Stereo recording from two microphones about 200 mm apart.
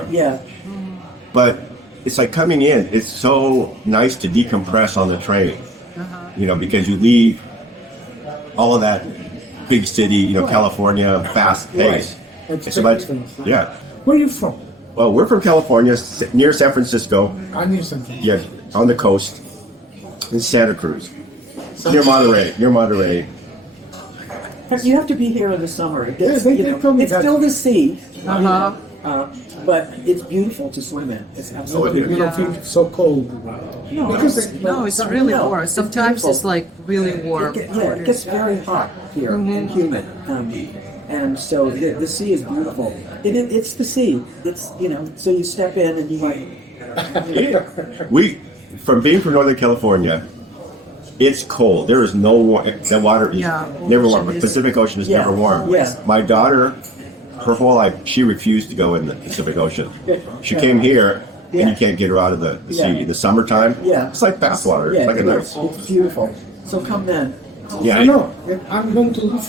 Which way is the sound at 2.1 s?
30° right (ahead or behind).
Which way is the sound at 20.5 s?
25° right (ahead or behind).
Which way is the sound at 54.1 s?
30° right (ahead or behind).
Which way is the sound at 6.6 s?
30° right (ahead or behind).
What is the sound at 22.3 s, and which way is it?
Speech, 30° right (ahead or behind).